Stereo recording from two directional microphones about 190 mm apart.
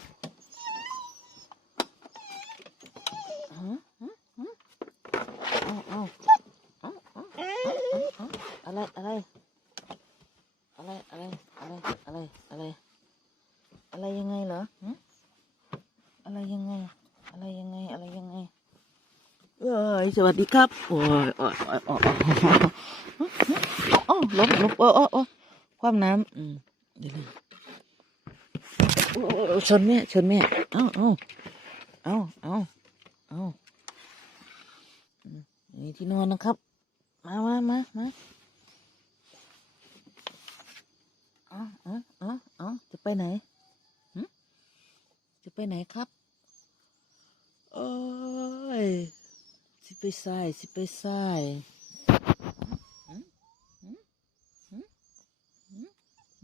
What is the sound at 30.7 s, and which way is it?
Speech, 35° right (ahead or behind).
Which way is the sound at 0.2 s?
25° right (ahead or behind).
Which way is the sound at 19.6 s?
15° left (ahead or behind).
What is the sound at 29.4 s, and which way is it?
Speech, 35° right (ahead or behind).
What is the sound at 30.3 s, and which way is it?
Speech, 55° right (ahead or behind).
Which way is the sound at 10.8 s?
5° left (ahead or behind).